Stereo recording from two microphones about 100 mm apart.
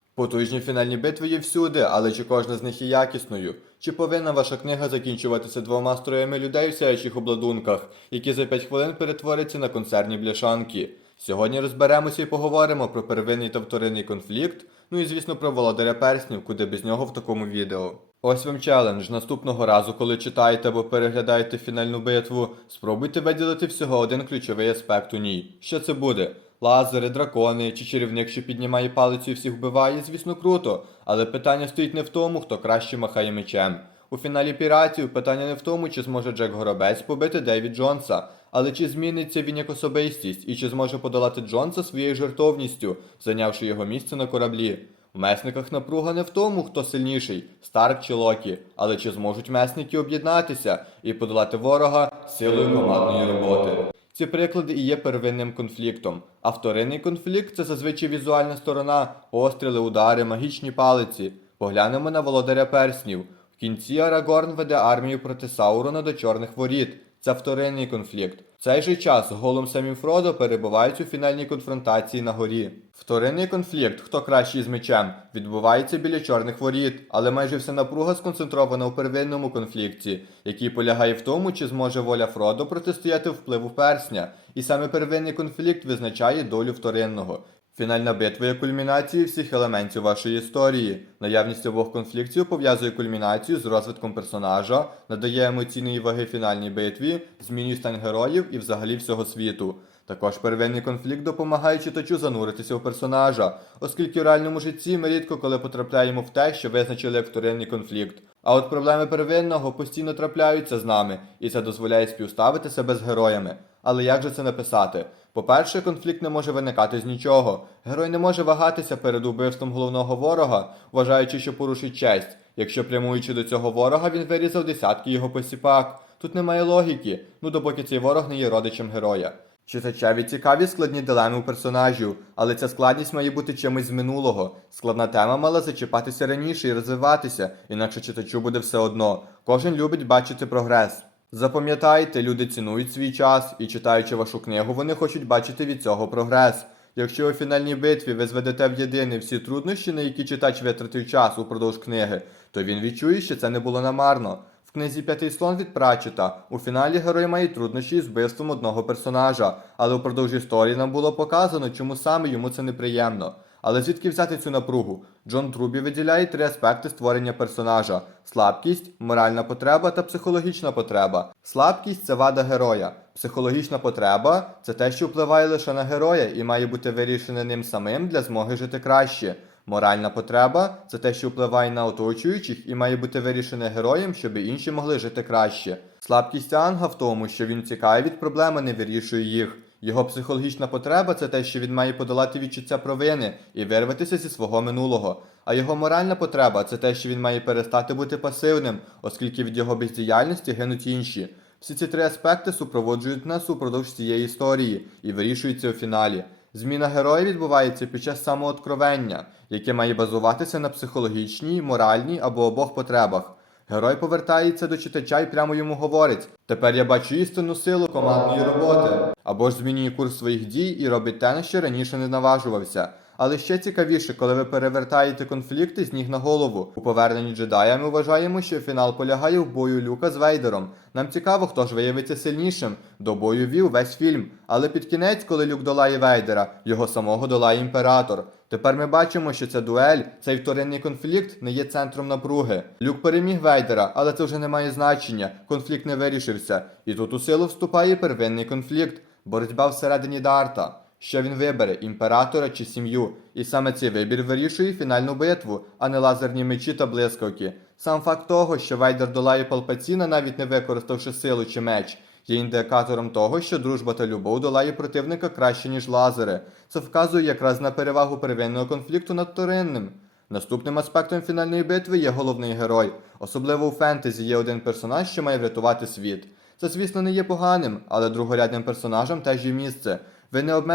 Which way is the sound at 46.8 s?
55° left (ahead or behind).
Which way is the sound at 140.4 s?
30° left (ahead or behind).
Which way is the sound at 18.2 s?
55° left (ahead or behind).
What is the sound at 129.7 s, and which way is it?
Speech, 30° left (ahead or behind).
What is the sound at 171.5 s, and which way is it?
Speech, 30° left (ahead or behind).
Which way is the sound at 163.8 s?
40° left (ahead or behind).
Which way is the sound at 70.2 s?
65° left (ahead or behind).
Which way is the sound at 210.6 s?
35° left (ahead or behind).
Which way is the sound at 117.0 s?
50° left (ahead or behind).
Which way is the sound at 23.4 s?
50° left (ahead or behind).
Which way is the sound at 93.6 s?
45° left (ahead or behind).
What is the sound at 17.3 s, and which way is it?
Speech, 20° left (ahead or behind).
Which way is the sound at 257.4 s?
40° left (ahead or behind).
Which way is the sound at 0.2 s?
40° left (ahead or behind).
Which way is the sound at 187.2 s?
35° left (ahead or behind).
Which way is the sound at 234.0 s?
35° left (ahead or behind).